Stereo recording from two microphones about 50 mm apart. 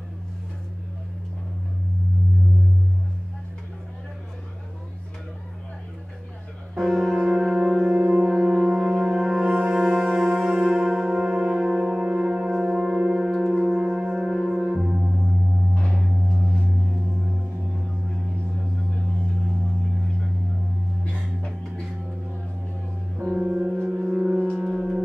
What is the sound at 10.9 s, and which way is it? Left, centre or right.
Music, centre.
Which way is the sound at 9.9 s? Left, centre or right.
Centre.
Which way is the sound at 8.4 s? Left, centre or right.
Centre.